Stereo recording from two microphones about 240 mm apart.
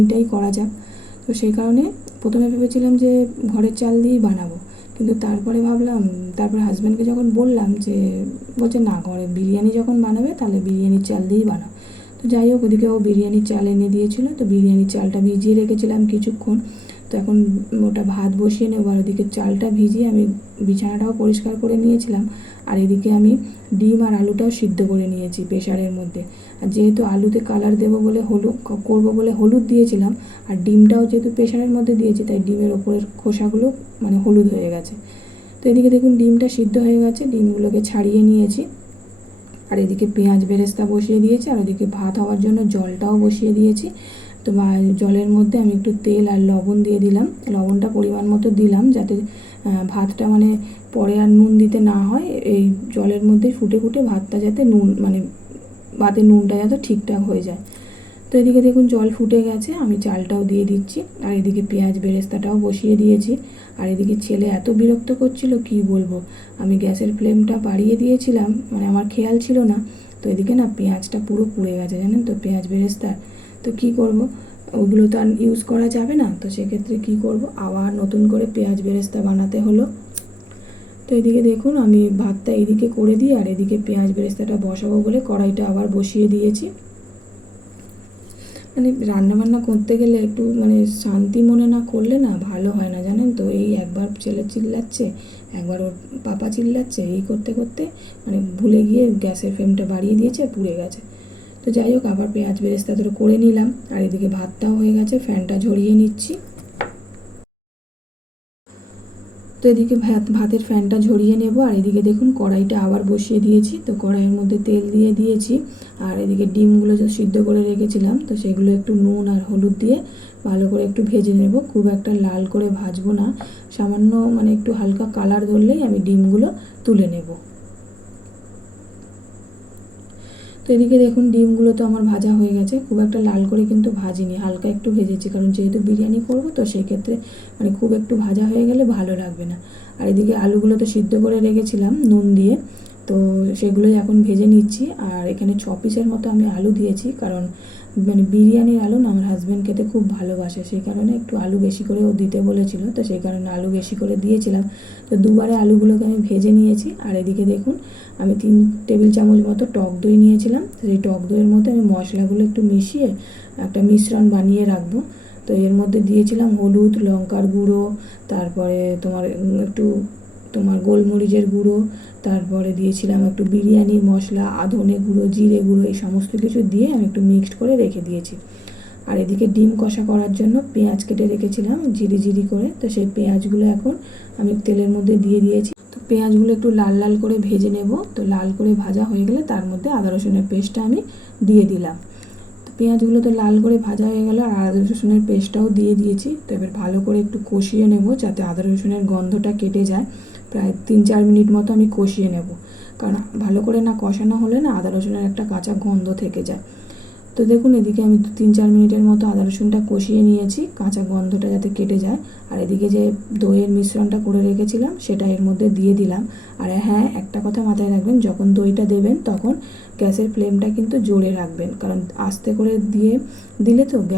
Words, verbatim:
এটাই করা যাক। তো সেই কারণে প্রথমে ভেবেছিলাম যে ঘরের চাল দিয়েই বানাবো, কিন্তু তারপরে ভাবলাম, তারপরে হাজব্যান্ডকে যখন বললাম যে বলছে না ঘরে বিরিয়ানি যখন বানাবে তাহলে বিরিয়ানির চাল দিয়েই বানাও। তো যাই হোক ওদিকে ও বিরিয়ানির চাল এনে দিয়েছিলো, তো বিরিয়ানির চালটা ভিজিয়ে রেখেছিলাম কিছুক্ষণ। তো এখন ওটা ভাত বসিয়ে নেব, আর ওদিকে চালটা ভিজিয়ে আমি বিছানাটাও পরিষ্কার করে নিয়েছিলাম, আর এদিকে আমি ডিম আর আলুটাও সিদ্ধ করে নিয়েছি প্রেশারের মধ্যে। আর যেহেতু আলুতে কালার দেবো বলে হলুদ করবো বলে হলুদ দিয়েছিলাম, আর ডিমটাও যেহেতু প্রেশারের মধ্যে দিয়েছি তাই ডিমের ওপরের খোসাগুলো মানে হলুদ হয়ে গেছে। তো এদিকে দেখুন ডিমটা সিদ্ধ হয়ে গেছে, ডিমগুলোকে ছাড়িয়ে নিয়েছি, আর এদিকে পেঁয়াজ বেরেস্তা বসিয়ে দিয়েছি, আর ওদিকে ভাত হওয়ার জন্য জলটাও বসিয়ে দিয়েছি। তো জলের মধ্যে আমি একটু তেল আর লবণ দিয়ে দিলাম, লবণটা পরিমাণ মতো দিলাম যাতে ভাতটা মানে পরে আর নুন দিতে না হয়, এই জলের মধ্যে ফুটে ফুটে ভাতটা যাতে নুন মানে ভাতের নুনটা যাতে ঠিকঠাক হয়ে যায়। তো এদিকে দেখুন জল ফুটে গেছে, আমি চালটাও দিয়ে দিচ্ছি, আর এদিকে পেঁয়াজ বেরেস্তাটাও বসিয়ে দিয়েছি। আর এদিকে ছেলে এত বিরক্ত করছিল কি বলবো, আমি গ্যাসের ফ্লেমটা বাড়িয়ে দিয়েছিলাম, মানে আমার খেয়াল ছিল না। তো এদিকে না পেঁয়াজটা পুরো পুড়ে গেছে জানেন তো পেঁয়াজ বেরেস্তার। তো কি করব, ওগুলো তো আর ইউজ করা যাবে না, তো সেক্ষেত্রে কি করব, আবার নতুন করে পেঁয়াজ বেরেস্তা বানাতে হলো। তো এদিকে দেখুন আমি ভাতটা এদিকে করে দিই, আর এদিকে পেঁয়াজ বেরেস্তাটা বসাবো বলে কড়াইটা আবার বসিয়ে দিয়েছি। মানে রান্নাবান্না করতে গেলে একটু মানে শান্তি মনে না করলে না ভালো হয় না জানেন তো। এই একবার ছেলে চিল্লাচ্ছে, একবার ওর পাপা চিল্লাচ্ছে, এই করতে করতে মানে ভুলে গিয়ে গ্যাসের ফ্লেমটা বাড়িয়ে দিয়েছে, পুড়ে গেছে। তো যাই হোক আবার পেঁয়াজ বেরেস্তা ধরে করে নিলাম, আর এদিকে ভাতটাও হয়ে গেছে, ফ্যানটা ঝরিয়ে নিচ্ছি। তো এদিকে ভাত ভাতের ফ্যানটা ঝরিয়ে নেব, আর এদিকে দেখুন কড়াইটা আবার বসিয়ে দিয়েছি। তো কড়াইয়ের মধ্যে তেল দিয়ে দিয়েছি, আর এদিকে ডিমগুলো যে সিদ্ধ করে রেখেছিলাম তো সেগুলো একটু নুন আর হলুদ দিয়ে ভালো করে একটু ভেজে নেব, খুব একটা লাল করে ভাজবো না, সামান্য মানে একটু হালকা কালার ধরলেই আমি ডিমগুলো তুলে নেব। তো এদিকে দেখুন ডিমগুলো তো আমার ভাজা হয়ে গেছে, খুব একটা লাল করে কিন্তু ভাজিনি, হালকা একটু ভেজেছি, কারণ যেহেতু বিরিয়ানি করব তো সেই ক্ষেত্রে মানে খুব একটু ভাজা হয়ে গেলে ভালো লাগবে না। আর এদিকে আলুগুলো তো সিদ্ধ করে রেখেছিলাম নুন দিয়ে, তো সেগুলোই এখন ভেজে নিচ্ছি। আর এখানে ছ পিসের মতো আমি আলু দিয়েছি, কারণ মানে বিরিয়ানির আলু না আমার হাজব্যান্ড খেতে খুব ভালোবাসে, সেই কারণে একটু আলু বেশি করে ও দিতে বলেছিল, তো সেই কারণে আলু বেশি করে দিয়েছিলাম। তো দুবারে আলুগুলোকে আমি ভেজে নিয়েছি। আর এদিকে দেখুন আমি তিন টেবিল চামচ মতো টক দই নিয়েছিলাম, সেই টক দইয়ের মধ্যে আমি মশলাগুলো একটু মিশিয়ে একটা মিশ্রণ বানিয়ে রাখবো। তো এর মধ্যে দিয়েছিলাম হলুদ, লঙ্কার গুঁড়ো, তারপরে তোমার একটু তোমার গোলমরিচের গুঁড়ো, তারপরে দিয়েছিলাম একটু বিরিয়ানির মশলা, ধনে গুঁড়ো, জিরে গুঁড়ো, এই সমস্ত কিছু দিয়ে আমি একটু মিক্সড করে রেখে দিয়েছি। আর এদিকে ডিম কষা করার জন্য পেঁয়াজ কেটে রেখেছিলাম জিরি জিরি করে, তো সেই পেঁয়াজগুলো এখন আমি তেলের মধ্যে দিয়ে দিয়েছি। তো পেঁয়াজগুলো একটু লাল লাল করে ভেজে নেব, তো লাল করে ভাজা হয়ে গেলে তার মধ্যে আদা রসুনের পেস্টটা আমি দিয়ে দিলাম। তো পেঁয়াজগুলো তো লাল করে ভাজা হয়ে গেল, আর আদা রসুনের পেস্টটাও দিয়ে দিয়েছি। তো এবার ভালো করে একটু কষিয়ে নেব যাতে আদা রসুনের গন্ধটা কেটে যায়, প্রায় তিন চার মিনিট মতো আমি কষিয়ে নেব, কারণ ভালো করে না কষানো হলে না আদা রসুনের একটা কাঁচা গন্ধ থেকে যায়। তো দেখুন এদিকে আমি তিন চার মিনিটের মতো আদা রসুনটা কষিয়ে নিয়েছি, কাঁচা গন্ধটা যাতে কেটে যায়। আর এদিকে যে দইয়ের মিশ্রণটা করে রেখেছিলাম সেটা এর মধ্যে দিয়ে দিলাম। আর হ্যাঁ, একটা কথা মাথায় রাখবেন, যখন দইটা দেবেন তখন গ্যাসের ফ্লেমটা কিন্তু জোরে রাখবেন, কারণ আস্তে করে দিয়ে দিলে তো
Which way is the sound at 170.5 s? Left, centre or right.
Right.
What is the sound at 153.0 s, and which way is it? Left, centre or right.
A woman's voice, right.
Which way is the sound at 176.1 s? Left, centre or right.
Centre.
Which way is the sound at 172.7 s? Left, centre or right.
Right.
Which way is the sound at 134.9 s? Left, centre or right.
Right.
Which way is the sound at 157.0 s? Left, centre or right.
Right.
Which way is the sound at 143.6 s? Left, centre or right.
Right.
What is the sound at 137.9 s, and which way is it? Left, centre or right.
A woman's voice, right.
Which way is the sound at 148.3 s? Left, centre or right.
Right.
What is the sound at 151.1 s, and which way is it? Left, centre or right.
A woman's voice, right.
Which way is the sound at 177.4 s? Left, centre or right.
Right.